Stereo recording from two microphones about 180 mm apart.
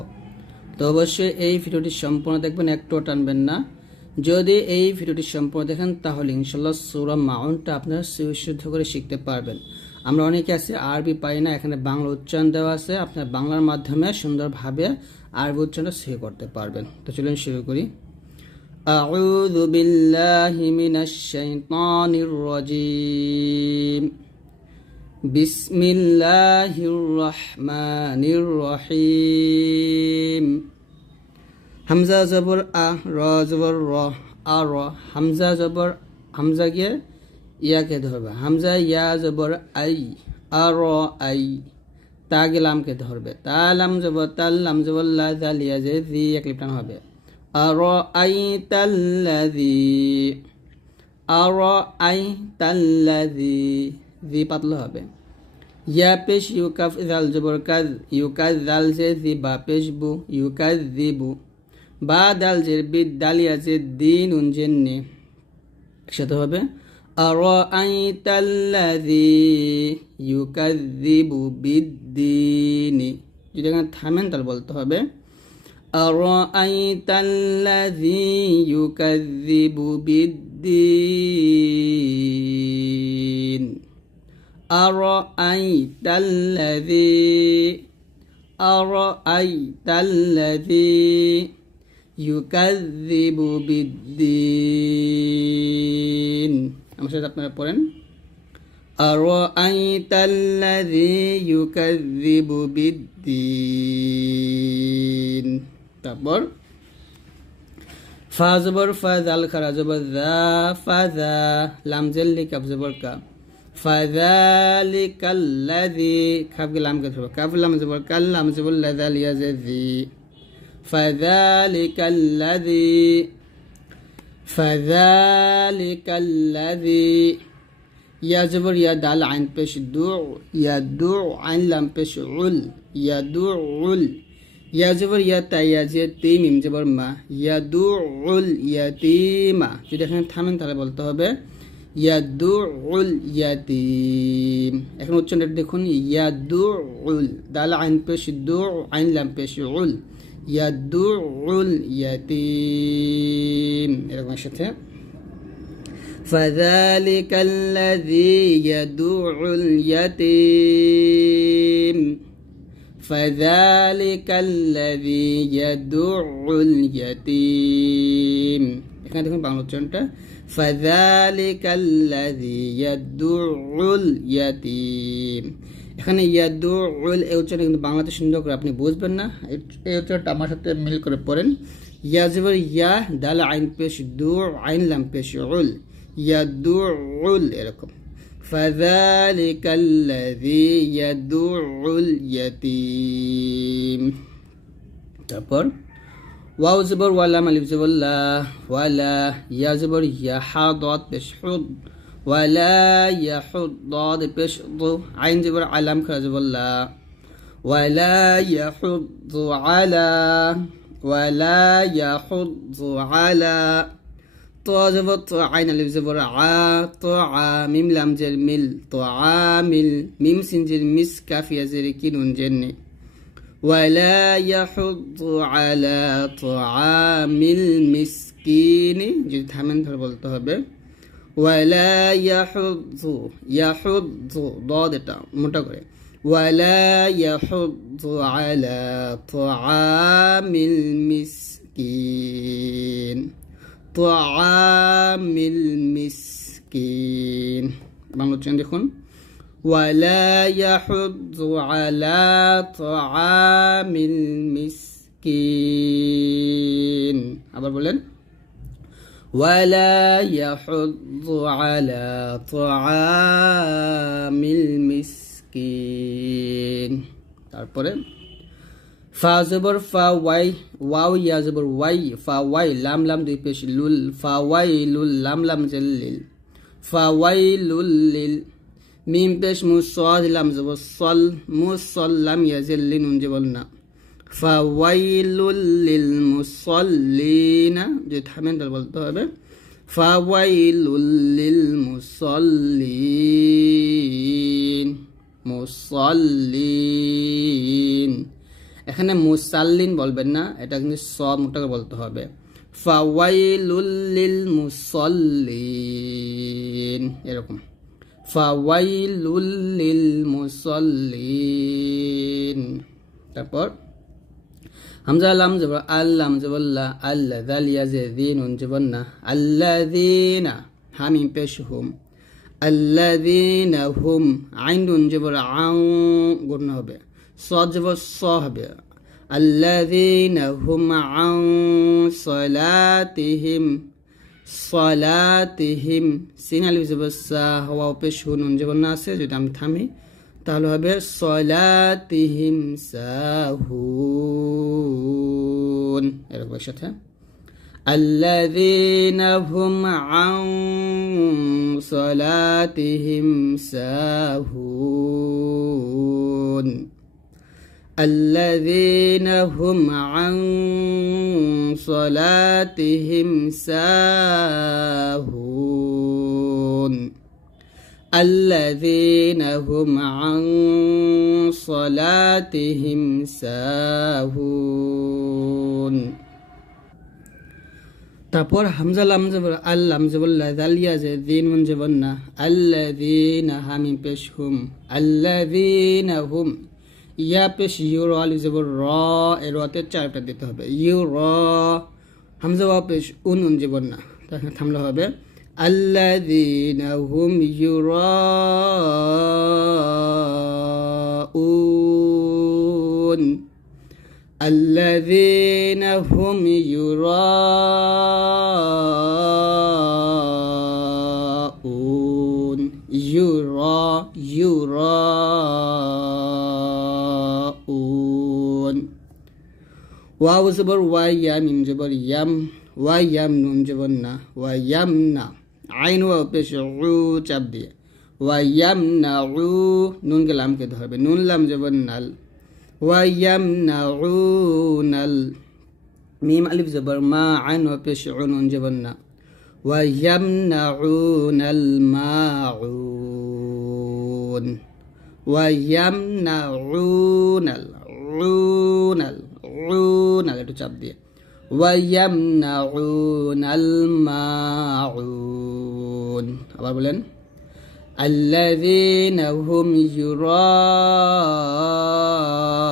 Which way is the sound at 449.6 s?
30° left (ahead or behind).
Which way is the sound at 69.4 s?
30° left (ahead or behind).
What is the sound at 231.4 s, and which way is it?
Speech, 45° left (ahead or behind).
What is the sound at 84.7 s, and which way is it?
Mantra, 30° left (ahead or behind).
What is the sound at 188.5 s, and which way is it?
Mantra, 40° left (ahead or behind).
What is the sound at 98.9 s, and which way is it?
Mantra, 30° left (ahead or behind).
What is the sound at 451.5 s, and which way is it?
Mantra, 25° left (ahead or behind).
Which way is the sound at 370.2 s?
35° left (ahead or behind).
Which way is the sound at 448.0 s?
35° left (ahead or behind).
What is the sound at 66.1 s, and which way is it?
Speech, 30° left (ahead or behind).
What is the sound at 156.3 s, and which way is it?
Mantra, 45° left (ahead or behind).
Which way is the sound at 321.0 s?
40° left (ahead or behind).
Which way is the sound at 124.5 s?
30° left (ahead or behind).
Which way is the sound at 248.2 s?
40° left (ahead or behind).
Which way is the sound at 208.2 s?
30° left (ahead or behind).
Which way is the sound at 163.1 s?
30° left (ahead or behind).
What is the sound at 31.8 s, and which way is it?
Mantra, 45° left (ahead or behind).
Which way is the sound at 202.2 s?
30° left (ahead or behind).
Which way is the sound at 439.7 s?
40° left (ahead or behind).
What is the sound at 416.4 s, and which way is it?
Mantra, 30° left (ahead or behind).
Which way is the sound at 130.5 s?
15° left (ahead or behind).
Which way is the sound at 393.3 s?
50° left (ahead or behind).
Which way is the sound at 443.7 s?
40° left (ahead or behind).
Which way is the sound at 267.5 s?
25° left (ahead or behind).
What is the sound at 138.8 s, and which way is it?
Speech, 45° left (ahead or behind).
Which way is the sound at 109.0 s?
30° left (ahead or behind).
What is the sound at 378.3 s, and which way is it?
A man's voice, 50° left (ahead or behind).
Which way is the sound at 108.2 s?
30° left (ahead or behind).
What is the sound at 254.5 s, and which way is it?
Mantra, 35° left (ahead or behind).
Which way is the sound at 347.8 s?
30° left (ahead or behind).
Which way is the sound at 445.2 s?
45° left (ahead or behind).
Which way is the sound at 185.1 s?
45° left (ahead or behind).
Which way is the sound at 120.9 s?
30° left (ahead or behind).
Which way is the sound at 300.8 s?
25° left (ahead or behind).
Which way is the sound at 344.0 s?
45° left (ahead or behind).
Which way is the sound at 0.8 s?
30° left (ahead or behind).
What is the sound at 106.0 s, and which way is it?
Mantra, 30° left (ahead or behind).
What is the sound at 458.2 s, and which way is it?
Mantra, 30° left (ahead or behind).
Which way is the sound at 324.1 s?
45° left (ahead or behind).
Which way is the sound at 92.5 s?
25° left (ahead or behind).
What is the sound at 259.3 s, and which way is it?
Speech, 30° left (ahead or behind).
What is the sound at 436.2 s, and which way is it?
A man's voice, 15° left (ahead or behind).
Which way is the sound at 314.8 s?
25° left (ahead or behind).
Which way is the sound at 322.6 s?
40° left (ahead or behind).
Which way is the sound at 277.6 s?
25° left (ahead or behind).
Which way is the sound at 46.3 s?
30° left (ahead or behind).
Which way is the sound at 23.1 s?
25° left (ahead or behind).